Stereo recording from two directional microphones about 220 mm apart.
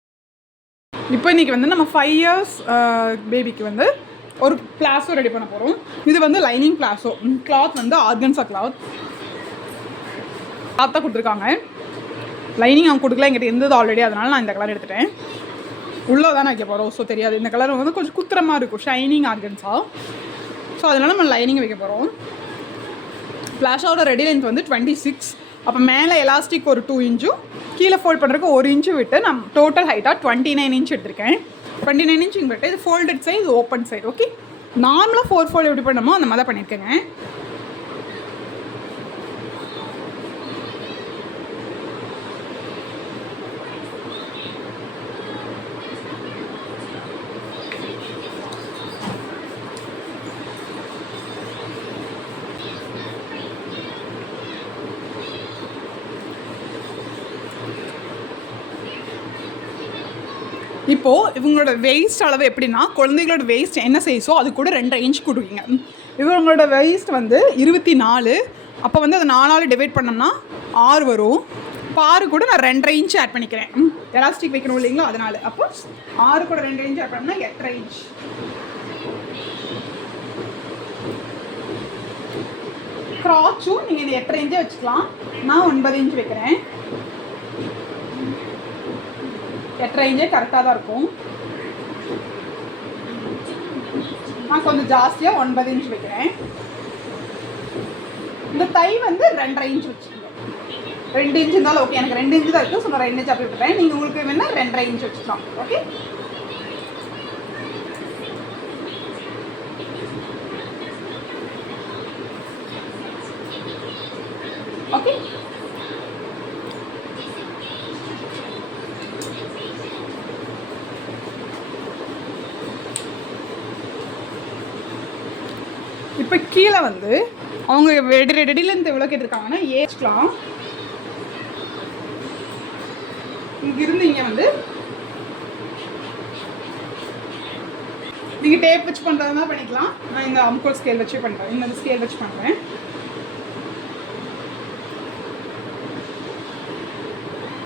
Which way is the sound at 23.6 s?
25° left (ahead or behind).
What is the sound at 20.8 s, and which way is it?
Speech, 30° left (ahead or behind).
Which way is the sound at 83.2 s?
30° left (ahead or behind).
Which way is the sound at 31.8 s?
35° left (ahead or behind).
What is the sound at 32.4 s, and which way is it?
A woman's voice, 50° left (ahead or behind).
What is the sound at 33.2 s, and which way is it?
A woman's voice, 25° left (ahead or behind).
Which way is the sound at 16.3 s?
20° left (ahead or behind).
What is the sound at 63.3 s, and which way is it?
A woman's voice, 40° left (ahead or behind).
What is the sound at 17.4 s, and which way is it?
A woman's voice, 10° left (ahead or behind).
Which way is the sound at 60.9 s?
20° left (ahead or behind).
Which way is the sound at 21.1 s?
20° left (ahead or behind).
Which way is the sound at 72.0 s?
50° left (ahead or behind).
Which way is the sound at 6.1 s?
25° left (ahead or behind).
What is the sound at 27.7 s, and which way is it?
Speech, 20° left (ahead or behind).